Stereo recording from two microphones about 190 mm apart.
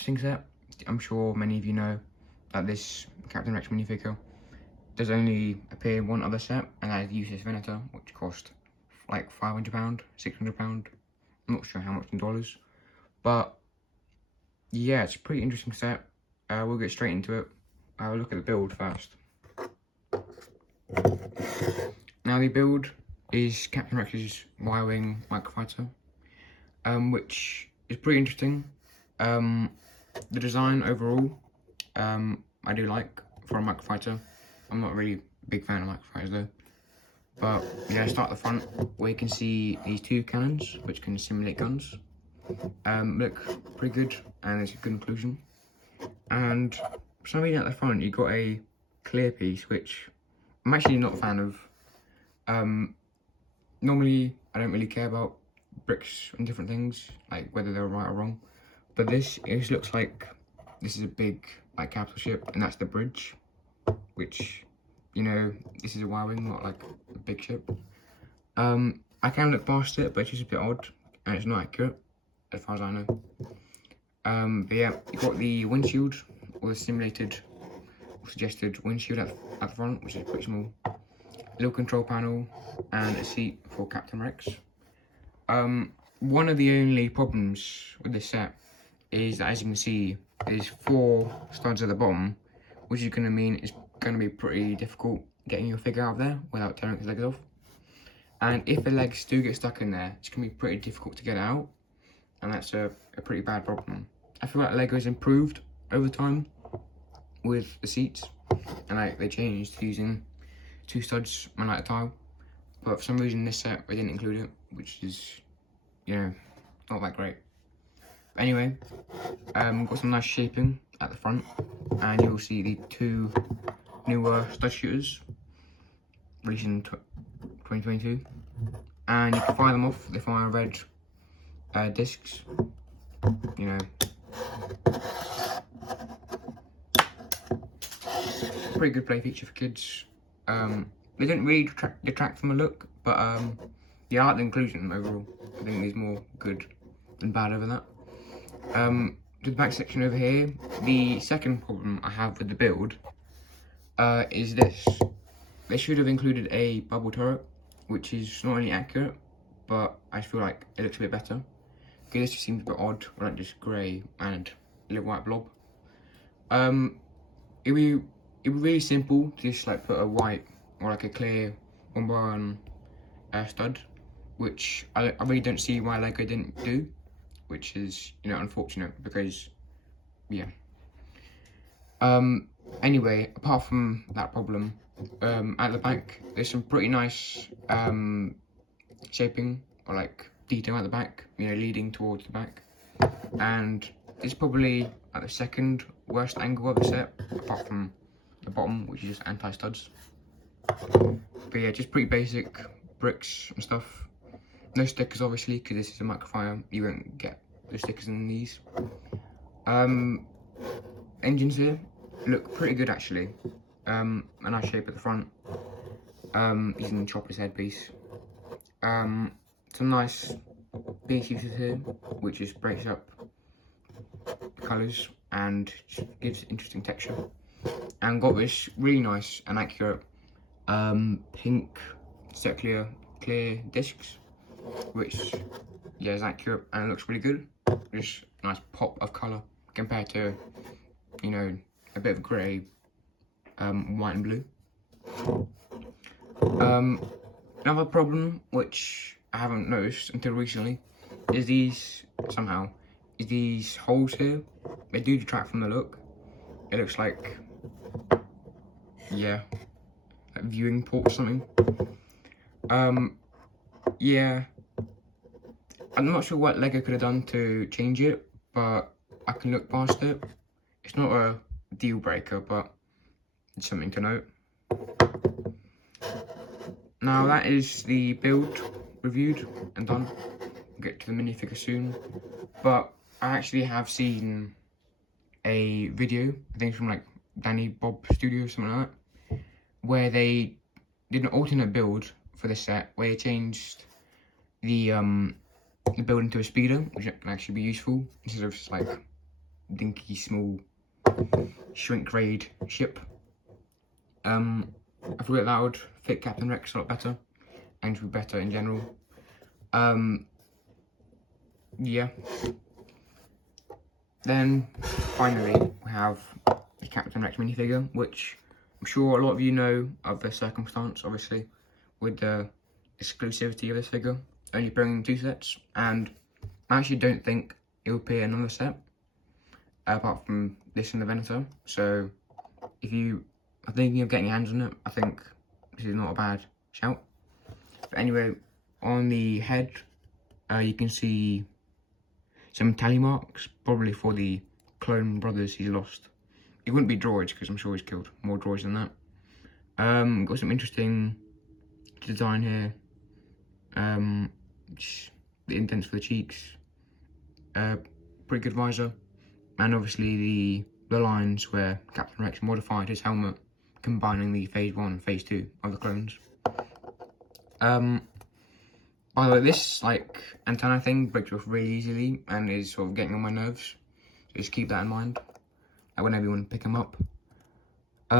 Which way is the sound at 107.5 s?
45° left (ahead or behind).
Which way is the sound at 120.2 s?
35° right (ahead or behind).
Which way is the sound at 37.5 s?
Centre (ahead or behind).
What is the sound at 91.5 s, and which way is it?
Speech, 55° left (ahead or behind).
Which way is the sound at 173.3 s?
Centre (ahead or behind).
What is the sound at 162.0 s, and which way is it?
Speech, 50° left (ahead or behind).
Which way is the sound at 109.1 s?
50° left (ahead or behind).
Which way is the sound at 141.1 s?
55° left (ahead or behind).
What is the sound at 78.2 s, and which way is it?
Speech, 50° left (ahead or behind).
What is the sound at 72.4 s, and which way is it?
Speech, 50° left (ahead or behind).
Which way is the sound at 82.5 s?
Centre (ahead or behind).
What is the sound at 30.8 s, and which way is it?
Speech, centre (ahead or behind).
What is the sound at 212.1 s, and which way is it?
Speech, centre (ahead or behind).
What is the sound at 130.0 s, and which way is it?
Speech, 50° left (ahead or behind).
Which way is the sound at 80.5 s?
Centre (ahead or behind).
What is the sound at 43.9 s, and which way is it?
Speech, 50° left (ahead or behind).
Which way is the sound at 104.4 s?
50° left (ahead or behind).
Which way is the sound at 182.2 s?
Centre (ahead or behind).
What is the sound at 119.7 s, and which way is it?
Speech, centre (ahead or behind).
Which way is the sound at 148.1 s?
Centre (ahead or behind).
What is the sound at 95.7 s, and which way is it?
Speech, 50° left (ahead or behind).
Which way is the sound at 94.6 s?
Centre (ahead or behind).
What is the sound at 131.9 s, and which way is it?
Speech, 50° left (ahead or behind).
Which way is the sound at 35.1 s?
50° left (ahead or behind).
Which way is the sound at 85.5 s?
5° right (ahead or behind).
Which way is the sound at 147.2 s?
50° left (ahead or behind).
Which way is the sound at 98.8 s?
50° left (ahead or behind).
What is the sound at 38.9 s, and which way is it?
Speech, 50° left (ahead or behind).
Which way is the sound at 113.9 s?
55° left (ahead or behind).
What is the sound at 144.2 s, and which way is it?
Speech, 55° left (ahead or behind).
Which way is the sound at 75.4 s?
50° left (ahead or behind).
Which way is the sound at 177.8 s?
Centre (ahead or behind).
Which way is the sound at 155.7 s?
50° left (ahead or behind).